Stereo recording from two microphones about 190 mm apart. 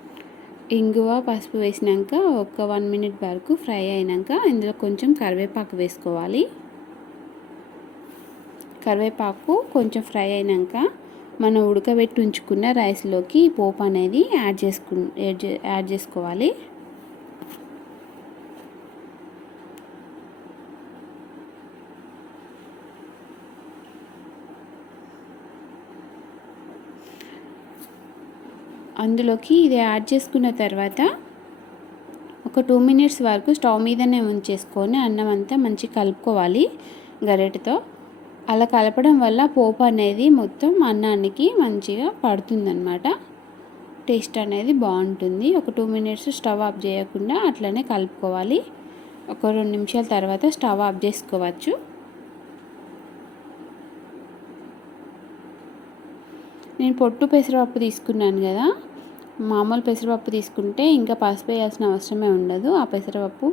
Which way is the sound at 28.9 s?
30° left (ahead or behind).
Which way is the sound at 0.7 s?
30° left (ahead or behind).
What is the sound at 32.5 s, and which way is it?
A woman's voice, 30° left (ahead or behind).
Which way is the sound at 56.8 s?
25° left (ahead or behind).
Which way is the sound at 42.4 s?
25° left (ahead or behind).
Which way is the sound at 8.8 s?
30° left (ahead or behind).